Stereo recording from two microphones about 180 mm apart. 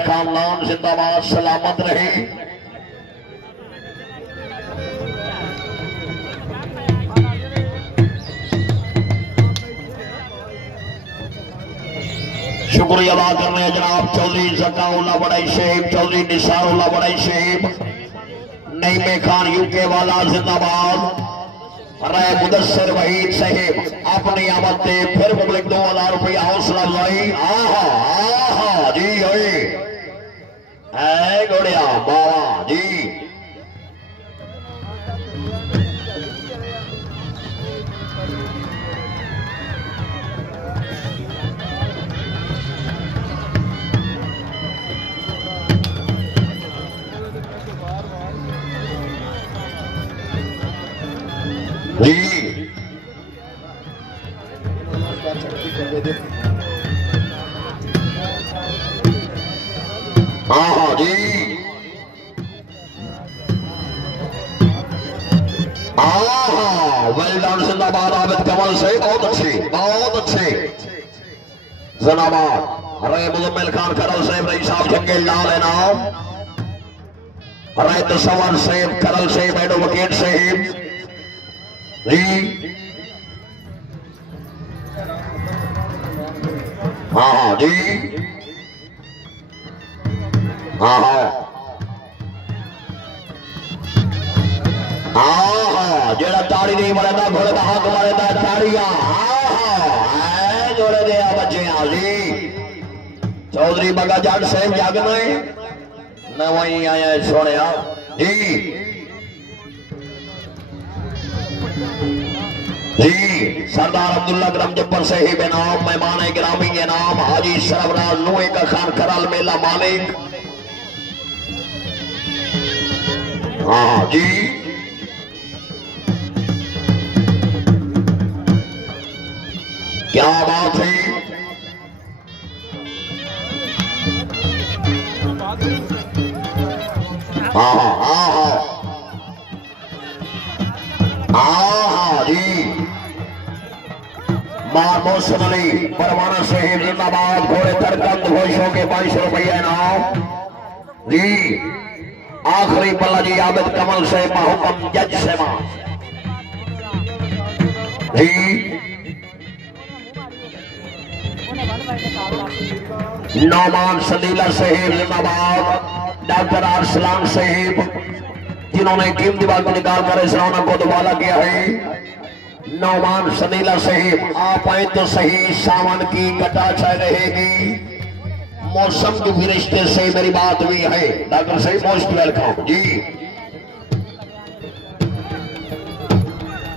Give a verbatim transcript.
खानदान जिंदाबाद सलामत रहे। शुक्रिया अदा कर रहे हैं जनाब चौधरी जकाउल्लाह बड़ाई शेख, चौधरी निसारुल्लाह बड़ाई शेख, नईमे खान यूके वाला जिंदाबाद, राय मुदस्सिर वहीद साहिब अपनी आमद से फिर पब्लिक दो हजार रुपया हौसला अफजाई। आहा आहा जी है गोड़िया बाबा जी। जी हाँ जी हाँ वेल डन जिंदाबाद आबिद कमल से बहुत अच्छे बहुत अच्छे जिंदाबाद। अरे मुजम्मिल खान करल साहब रही साहब जंगे लाल है नाम, अरे तसवर साहब करल साहब एडवोकेट साहब जी हाँ हाँ जी हाँ हाँ हाँ हाँ जेड़ा ताड़ी नहीं मरेगा घोड़े का हक मरेगा ताड़िया। हाँ हाँ जोड़े दे बच्चे जी चौधरी बगा जाट साहब जागना है मैं वहीं आया सोने जी जी। सरदार अब्दुल्ला ग्राम जब्बर साहिब नाम, मेहमान गिरामी के नाम हाजी सरवराज नुए का खान कराल मेला मालिक। हाँ जी क्या बात है। हाँ हाँ हाँ हाँ जी मां मौसम अली परवाना साहिब जिंदाबाद, घोड़े तरकंद घोषों के बाईस रुपये नाम जी। आखिरी पल्ला जी आबिद कमल से हुक्म जज से मां जी। नौमान सदीला साहिब जिंदाबाद, डॉक्टर अरसलान साहिब जिन्होंने कीमती बात निकाल कर इस रौनक को दुबाला किया है। नौमान सदीला साहिब आप आए तो सही, सावन की कटा छाई रहेगी, मौसम के भी रिश्ते से मेरी बात हुई है। डॉक्टर साहिब मोस्ट वेलकम जी।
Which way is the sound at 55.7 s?
10° right (ahead or behind).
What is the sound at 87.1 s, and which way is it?
A man's voice, 40° left (ahead or behind).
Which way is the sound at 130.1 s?
40° left (ahead or behind).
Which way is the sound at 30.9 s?
45° left (ahead or behind).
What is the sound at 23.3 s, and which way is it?
Speech, 45° left (ahead or behind).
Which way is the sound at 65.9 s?
40° left (ahead or behind).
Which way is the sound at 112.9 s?
40° left (ahead or behind).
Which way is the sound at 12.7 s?
40° left (ahead or behind).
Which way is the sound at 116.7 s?
40° left (ahead or behind).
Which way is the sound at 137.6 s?
30° left (ahead or behind).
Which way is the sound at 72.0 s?
30° left (ahead or behind).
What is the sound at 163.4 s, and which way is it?
Music, 5° left (ahead or behind).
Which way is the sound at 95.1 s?
40° left (ahead or behind).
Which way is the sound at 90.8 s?
35° left (ahead or behind).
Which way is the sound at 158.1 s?
10° left (ahead or behind).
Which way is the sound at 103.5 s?
40° left (ahead or behind).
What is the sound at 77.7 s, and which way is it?
A man's voice, 40° left (ahead or behind).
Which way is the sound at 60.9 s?
40° left (ahead or behind).